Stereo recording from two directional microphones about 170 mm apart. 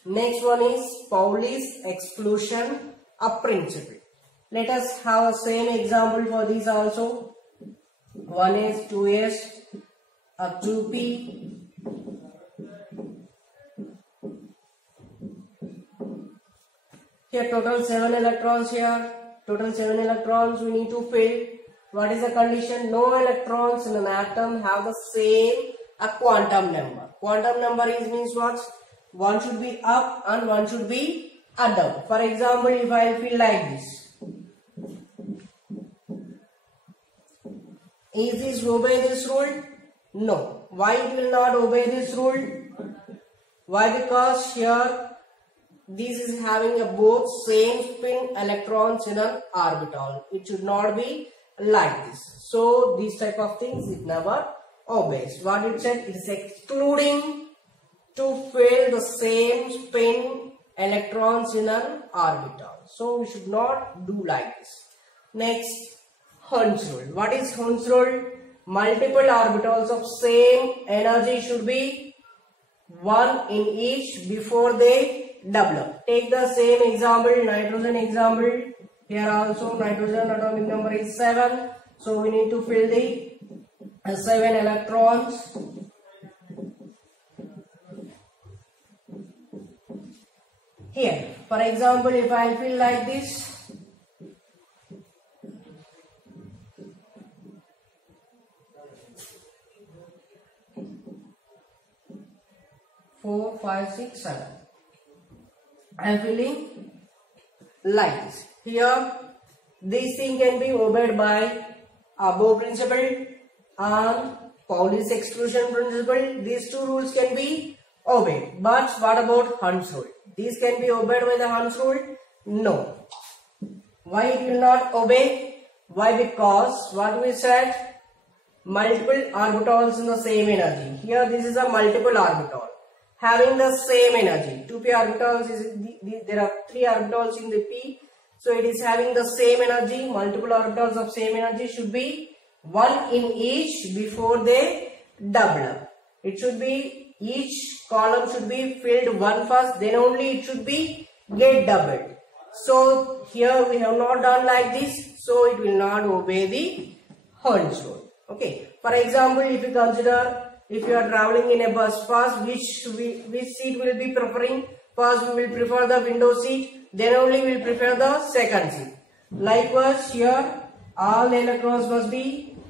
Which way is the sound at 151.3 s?
15° left (ahead or behind).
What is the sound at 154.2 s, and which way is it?
A man's voice, 15° left (ahead or behind).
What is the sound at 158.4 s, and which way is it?
A man's voice, 15° left (ahead or behind).